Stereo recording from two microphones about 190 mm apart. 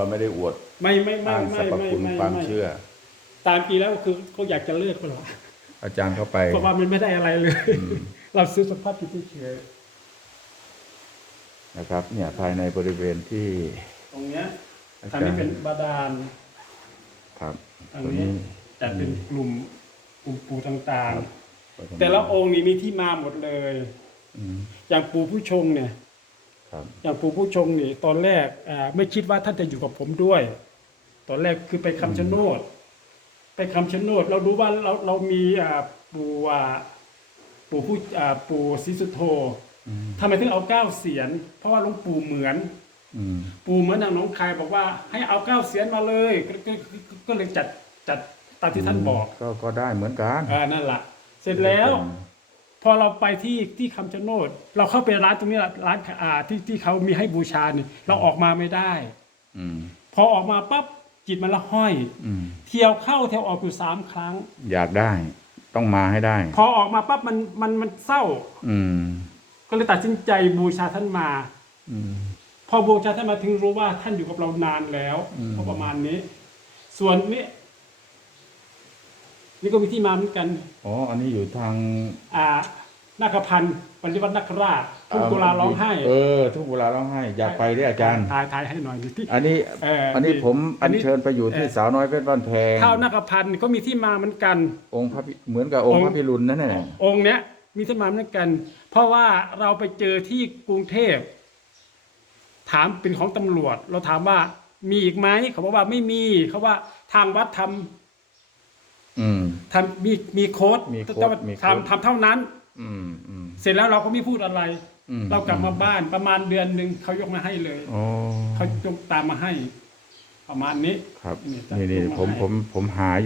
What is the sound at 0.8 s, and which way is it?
Speech, 60° left (ahead or behind).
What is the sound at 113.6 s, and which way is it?
Speech, 60° left (ahead or behind).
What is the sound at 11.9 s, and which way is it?
Speech, 15° right (ahead or behind).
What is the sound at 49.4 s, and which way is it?
Speech, 20° right (ahead or behind).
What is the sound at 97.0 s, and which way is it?
Speech, 60° left (ahead or behind).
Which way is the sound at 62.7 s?
35° left (ahead or behind).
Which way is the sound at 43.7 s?
60° left (ahead or behind).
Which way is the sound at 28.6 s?
55° left (ahead or behind).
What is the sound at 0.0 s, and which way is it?
Speech, 10° right (ahead or behind).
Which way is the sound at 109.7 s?
55° left (ahead or behind).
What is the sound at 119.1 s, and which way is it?
Speech, 50° left (ahead or behind).